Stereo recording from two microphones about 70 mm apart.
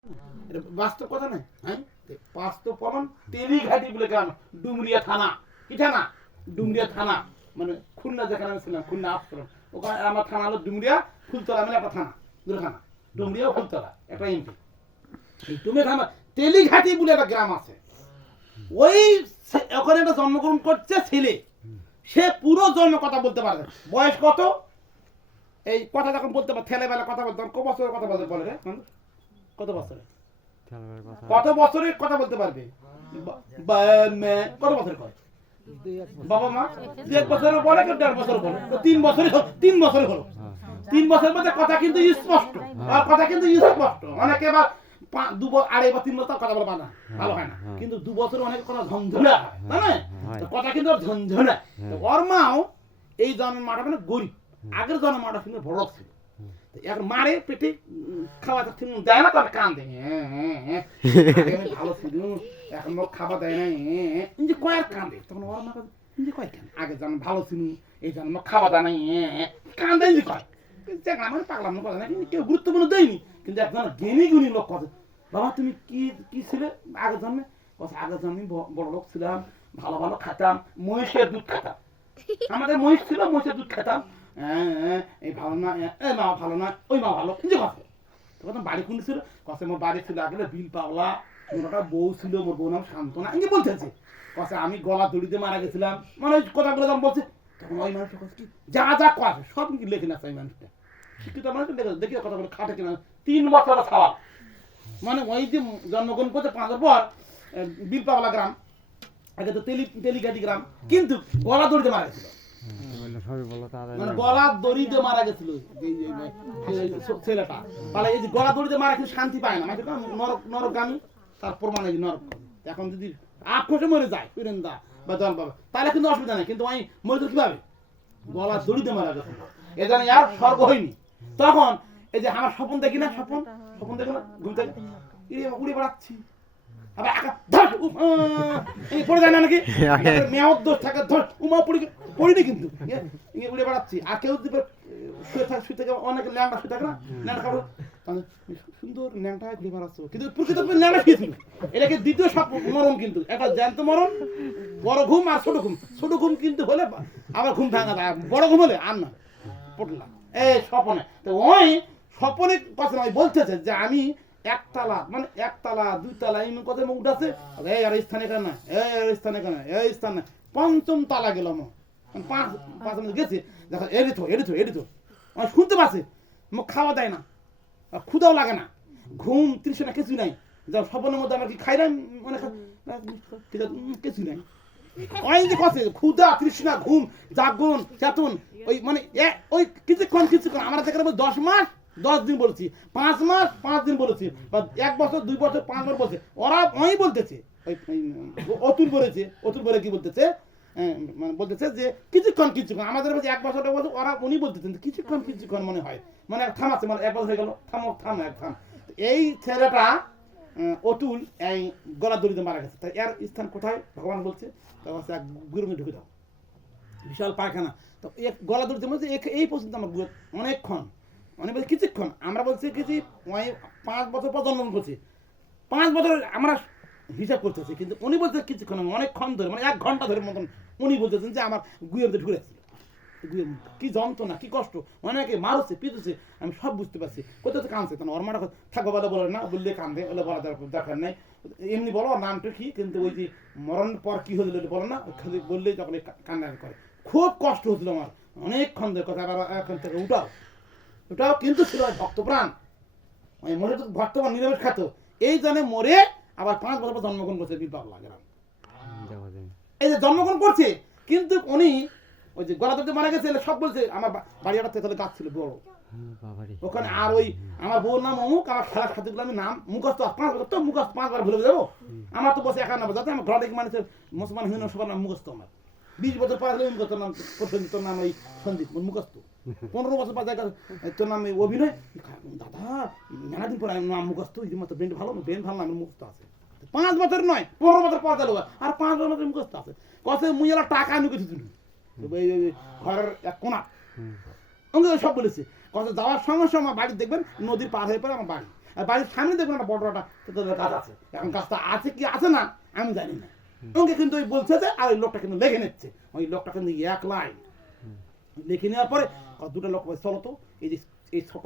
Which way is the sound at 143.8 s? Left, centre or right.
Left.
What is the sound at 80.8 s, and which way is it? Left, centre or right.
Speech, left.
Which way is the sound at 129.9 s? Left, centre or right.
Left.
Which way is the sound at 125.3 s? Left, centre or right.
Left.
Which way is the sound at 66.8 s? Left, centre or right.
Left.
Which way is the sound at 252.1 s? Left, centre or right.
Left.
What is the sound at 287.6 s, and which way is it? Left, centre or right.
A woman's voice, left.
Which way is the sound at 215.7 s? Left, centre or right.
Left.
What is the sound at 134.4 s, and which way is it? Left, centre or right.
Speech, left.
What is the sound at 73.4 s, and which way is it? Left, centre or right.
Speech, left.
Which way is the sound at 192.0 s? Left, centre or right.
Left.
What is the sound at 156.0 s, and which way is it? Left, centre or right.
Speech, left.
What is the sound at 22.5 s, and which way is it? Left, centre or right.
Speech, centre.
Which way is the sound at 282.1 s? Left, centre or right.
Left.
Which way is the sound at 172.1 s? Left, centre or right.
Left.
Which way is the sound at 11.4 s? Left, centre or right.
Centre.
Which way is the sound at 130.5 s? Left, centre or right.
Left.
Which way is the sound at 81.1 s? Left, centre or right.
Left.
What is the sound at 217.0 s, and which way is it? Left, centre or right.
A woman's voice, left.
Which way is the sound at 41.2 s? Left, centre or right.
Left.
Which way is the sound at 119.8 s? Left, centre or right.
Left.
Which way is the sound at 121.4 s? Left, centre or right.
Centre.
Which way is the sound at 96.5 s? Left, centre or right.
Left.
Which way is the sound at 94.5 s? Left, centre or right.
Left.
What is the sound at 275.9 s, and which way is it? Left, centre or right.
Speech, left.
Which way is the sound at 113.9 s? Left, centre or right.
Left.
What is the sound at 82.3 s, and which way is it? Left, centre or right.
Speech, centre.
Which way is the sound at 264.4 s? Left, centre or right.
Left.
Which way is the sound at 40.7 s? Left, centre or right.
Centre.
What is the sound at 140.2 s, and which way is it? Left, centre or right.
Speech, left.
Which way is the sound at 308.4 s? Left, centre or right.
Left.